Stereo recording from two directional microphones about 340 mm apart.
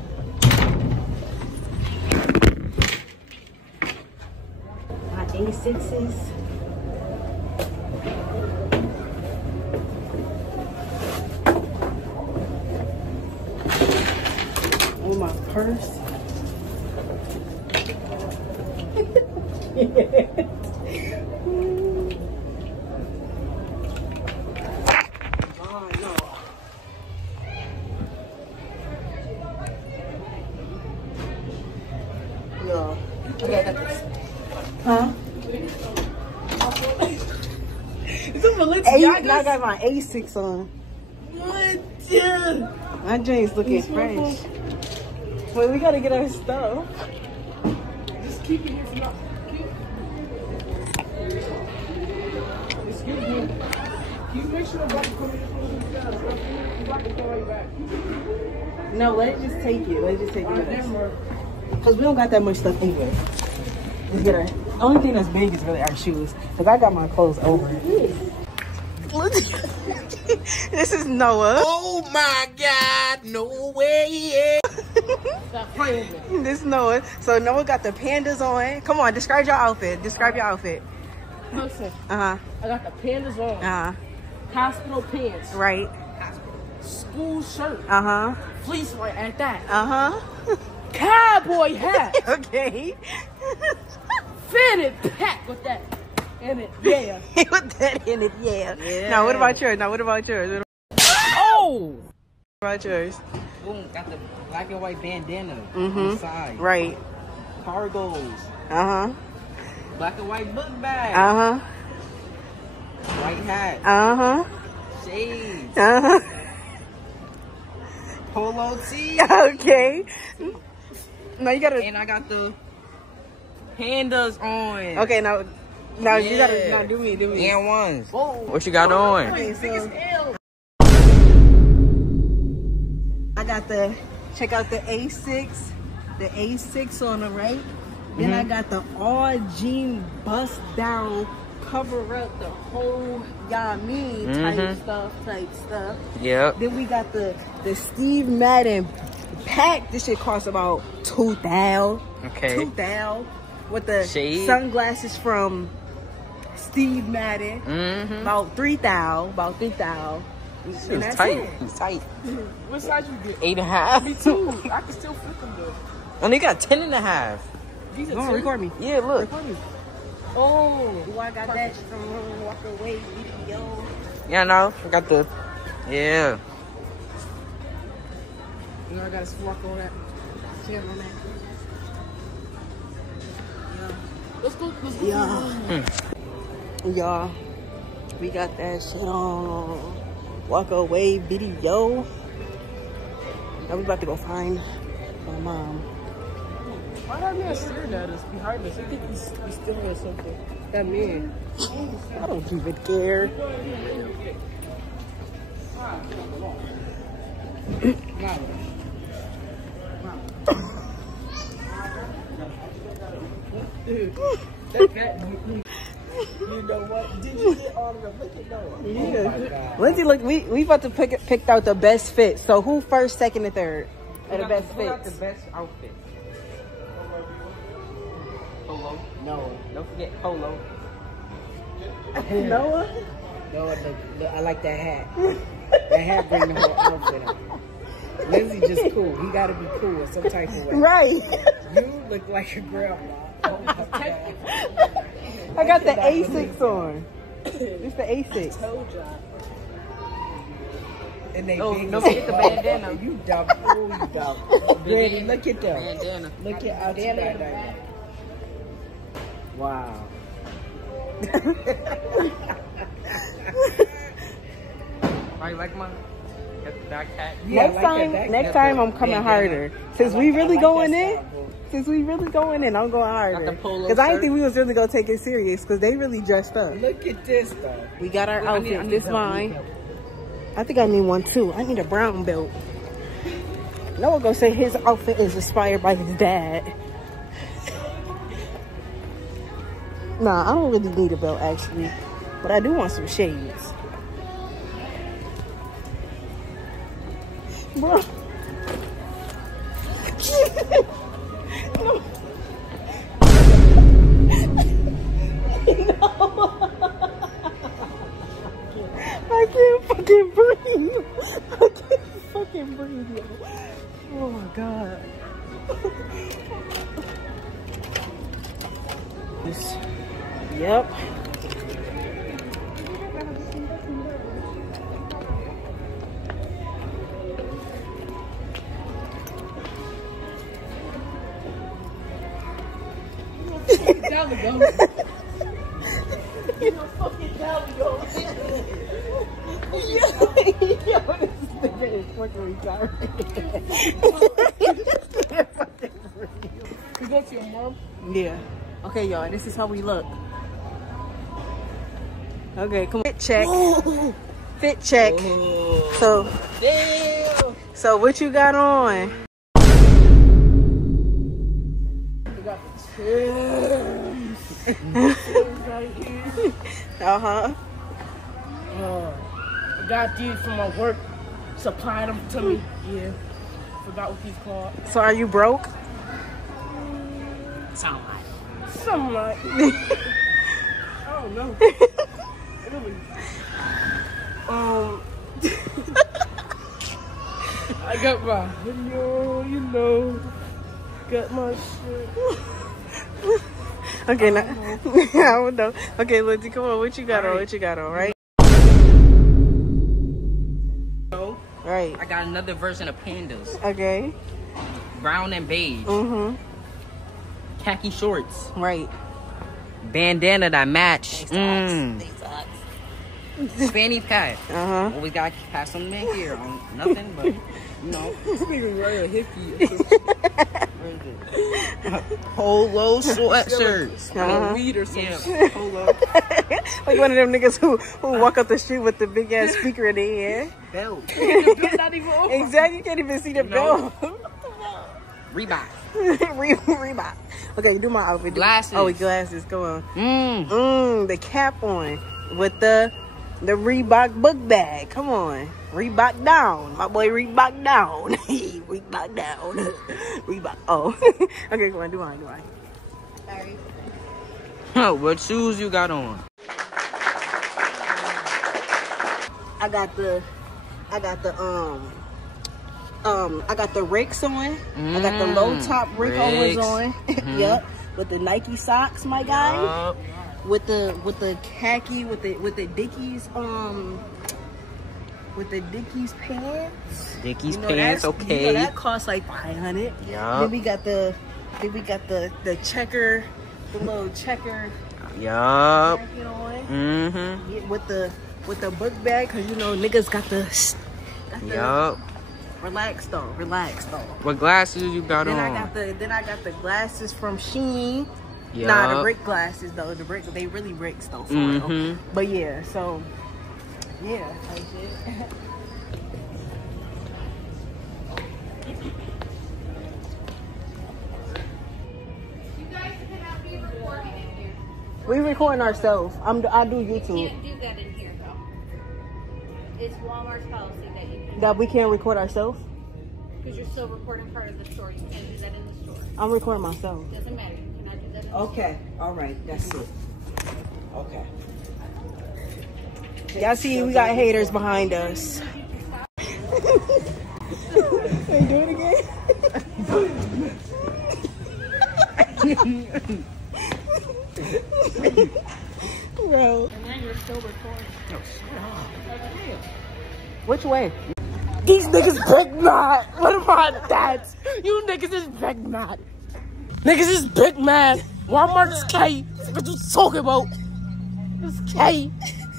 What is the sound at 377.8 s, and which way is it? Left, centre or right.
A man's voice, centre.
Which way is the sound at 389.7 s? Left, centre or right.
Centre.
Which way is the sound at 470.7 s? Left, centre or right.
Centre.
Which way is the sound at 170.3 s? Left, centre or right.
Left.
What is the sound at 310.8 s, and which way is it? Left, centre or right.
Music, centre.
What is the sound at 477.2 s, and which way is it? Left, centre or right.
Speech, centre.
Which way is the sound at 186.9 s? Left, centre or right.
Centre.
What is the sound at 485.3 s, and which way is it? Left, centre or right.
A woman's voice, centre.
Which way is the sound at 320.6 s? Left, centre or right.
Centre.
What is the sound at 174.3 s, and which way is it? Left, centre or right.
Speech, centre.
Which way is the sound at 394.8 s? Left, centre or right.
Centre.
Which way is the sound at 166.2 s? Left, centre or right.
Centre.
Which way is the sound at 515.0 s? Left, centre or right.
Centre.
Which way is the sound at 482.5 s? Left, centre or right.
Centre.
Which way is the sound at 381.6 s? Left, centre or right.
Centre.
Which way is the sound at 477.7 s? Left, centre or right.
Centre.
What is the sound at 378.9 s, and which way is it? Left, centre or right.
Speech, centre.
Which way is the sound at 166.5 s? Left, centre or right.
Centre.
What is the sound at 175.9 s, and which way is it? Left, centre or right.
Speech, centre.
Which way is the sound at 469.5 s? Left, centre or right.
Centre.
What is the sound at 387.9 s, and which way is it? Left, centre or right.
Speech, centre.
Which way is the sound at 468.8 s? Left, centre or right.
Centre.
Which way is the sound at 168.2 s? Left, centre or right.
Centre.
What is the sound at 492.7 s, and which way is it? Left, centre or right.
A woman's voice, centre.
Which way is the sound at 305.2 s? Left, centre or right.
Centre.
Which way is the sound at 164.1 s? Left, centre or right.
Centre.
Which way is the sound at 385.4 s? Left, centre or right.
Centre.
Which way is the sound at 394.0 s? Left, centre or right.
Centre.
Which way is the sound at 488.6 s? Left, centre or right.
Centre.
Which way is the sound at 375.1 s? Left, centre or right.
Centre.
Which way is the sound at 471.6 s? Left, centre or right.
Centre.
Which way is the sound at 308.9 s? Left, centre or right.
Centre.